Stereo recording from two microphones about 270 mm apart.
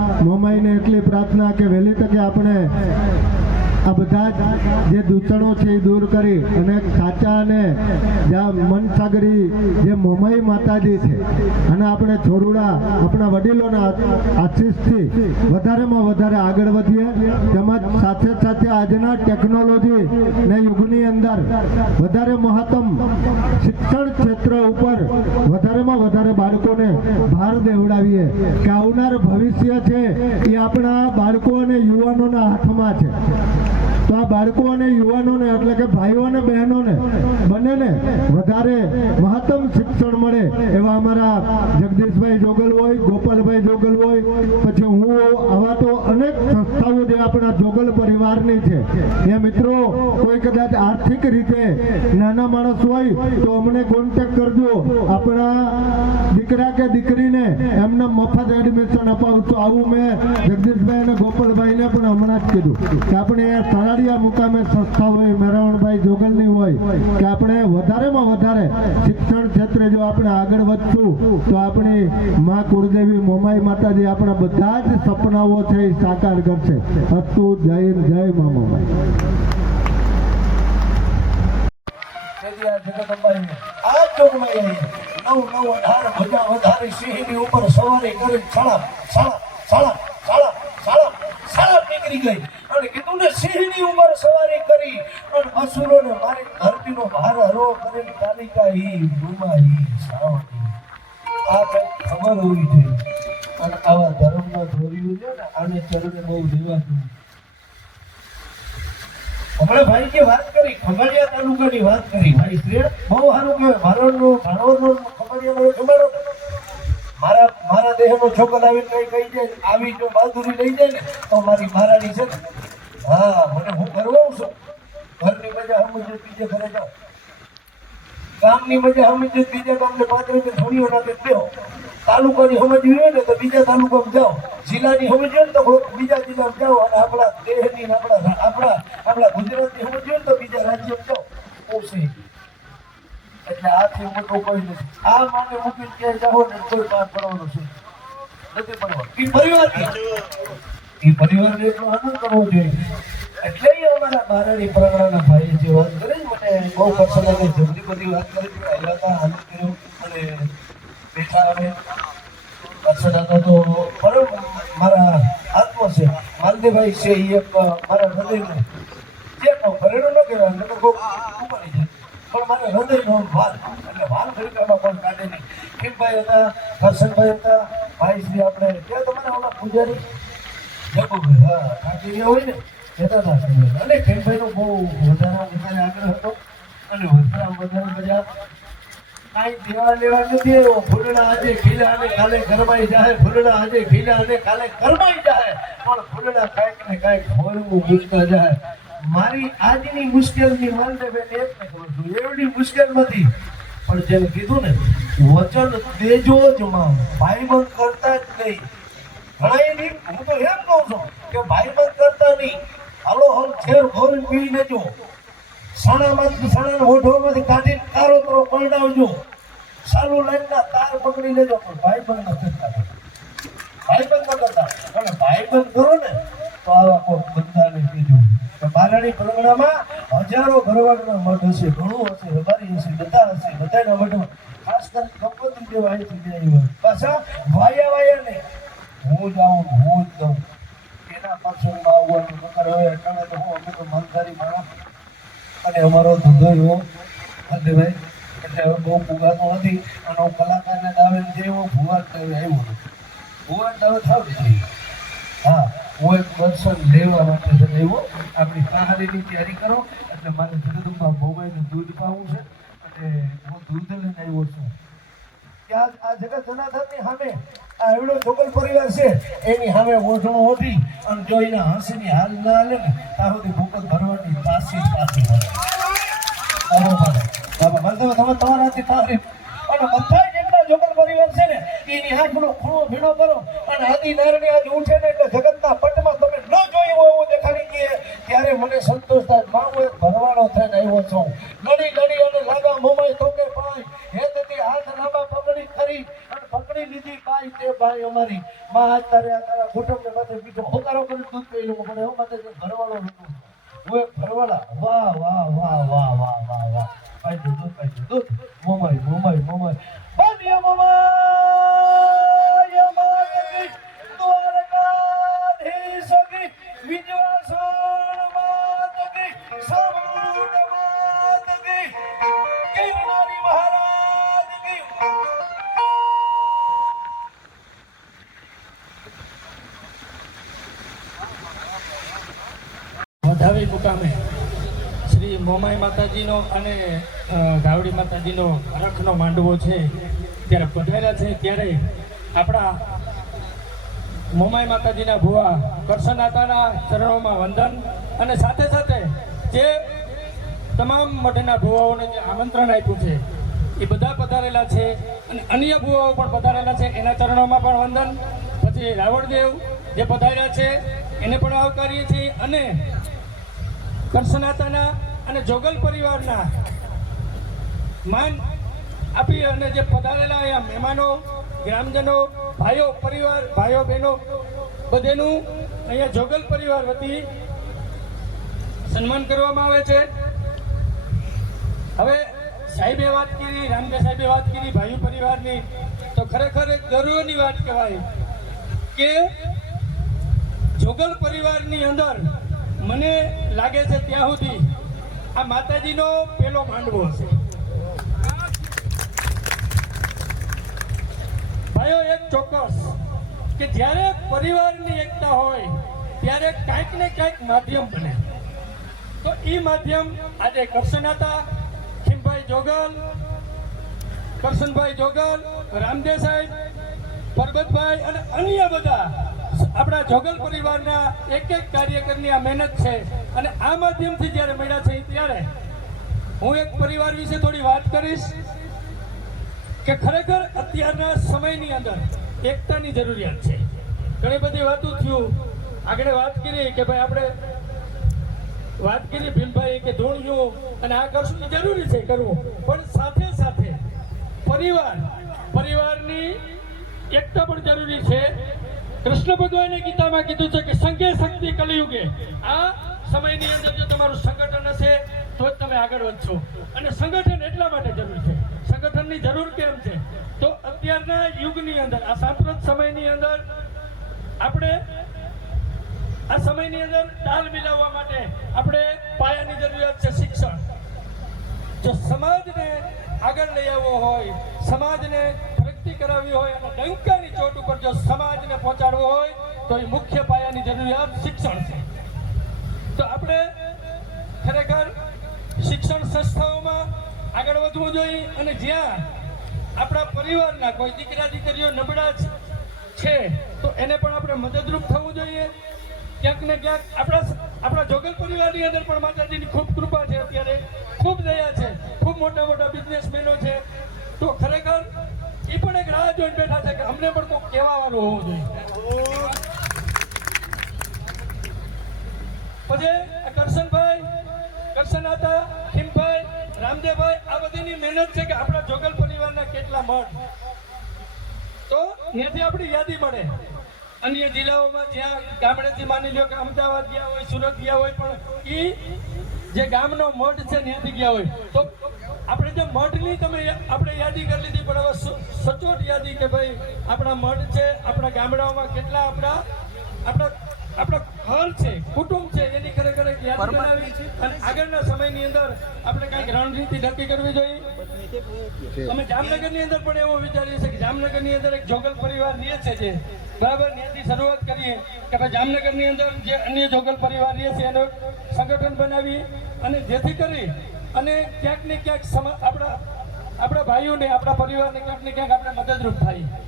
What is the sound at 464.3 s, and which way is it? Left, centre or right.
Speech, right.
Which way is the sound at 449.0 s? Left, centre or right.
Centre.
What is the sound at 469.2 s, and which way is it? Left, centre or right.
A man's voice, right.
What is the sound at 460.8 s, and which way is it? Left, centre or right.
Speech, right.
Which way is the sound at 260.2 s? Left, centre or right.
Right.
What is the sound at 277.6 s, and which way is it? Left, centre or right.
A man's voice, right.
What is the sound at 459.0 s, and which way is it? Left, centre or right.
Speech, right.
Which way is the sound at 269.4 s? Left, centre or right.
Right.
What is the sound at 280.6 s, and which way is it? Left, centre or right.
A man's voice, right.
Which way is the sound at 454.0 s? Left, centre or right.
Right.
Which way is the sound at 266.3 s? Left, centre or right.
Right.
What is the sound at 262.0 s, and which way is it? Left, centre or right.
A man's voice, right.